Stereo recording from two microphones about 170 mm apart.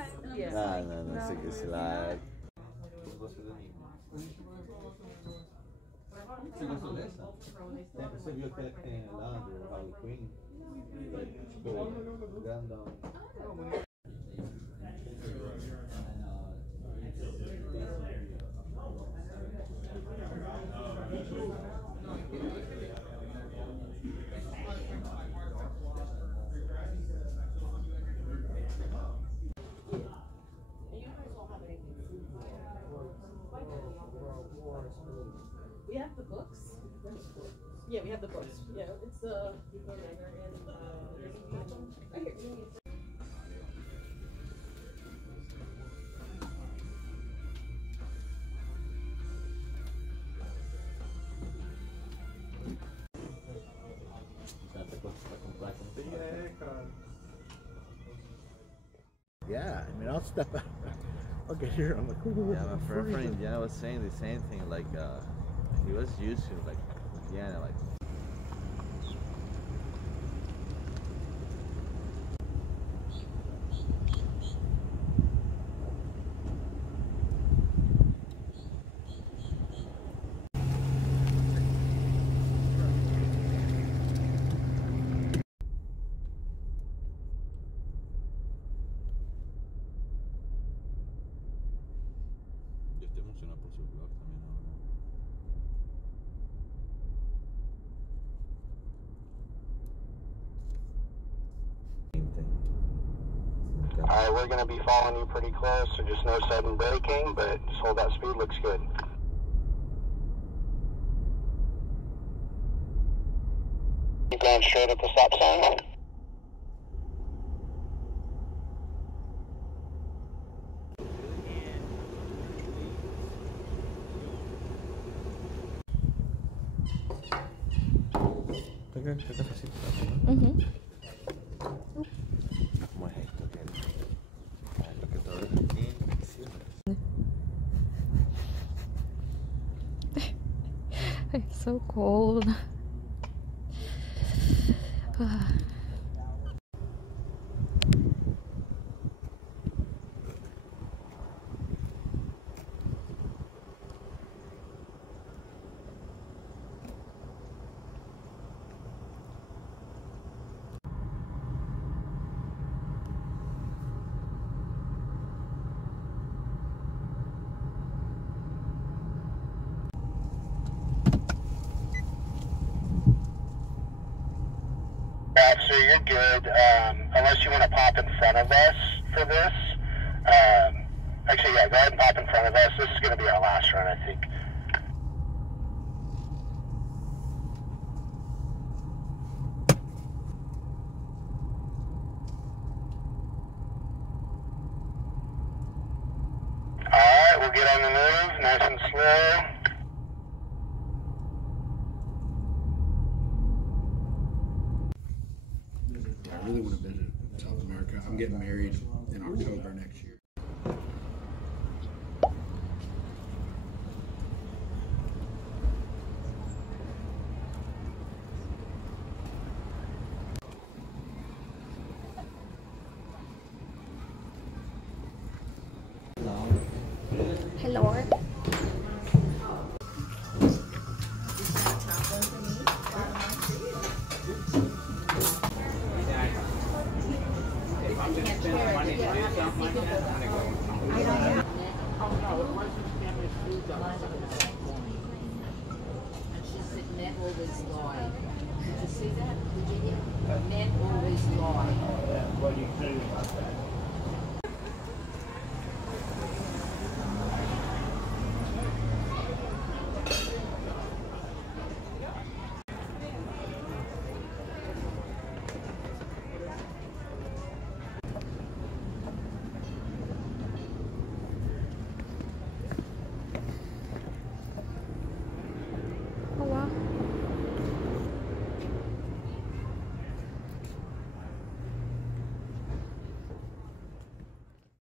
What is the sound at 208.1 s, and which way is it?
Speech, 70° right (ahead or behind).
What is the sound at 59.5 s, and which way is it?
Speech, 10° left (ahead or behind).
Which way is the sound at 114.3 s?
50° left (ahead or behind).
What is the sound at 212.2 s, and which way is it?
Plop, centre (ahead or behind).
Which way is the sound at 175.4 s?
35° right (ahead or behind).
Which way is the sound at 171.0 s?
35° right (ahead or behind).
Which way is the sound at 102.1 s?
Centre (ahead or behind).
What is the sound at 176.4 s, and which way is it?
Speech, 35° right (ahead or behind).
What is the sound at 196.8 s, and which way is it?
Speech, 35° right (ahead or behind).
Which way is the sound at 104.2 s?
15° right (ahead or behind).